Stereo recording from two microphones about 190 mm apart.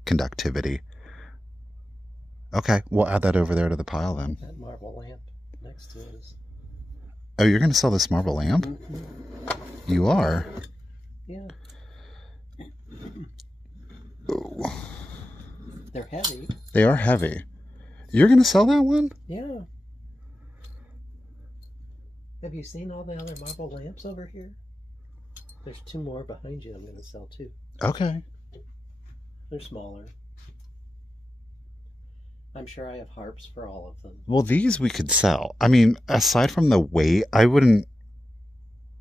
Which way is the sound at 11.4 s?
Centre (ahead or behind).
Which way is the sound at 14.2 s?
Centre (ahead or behind).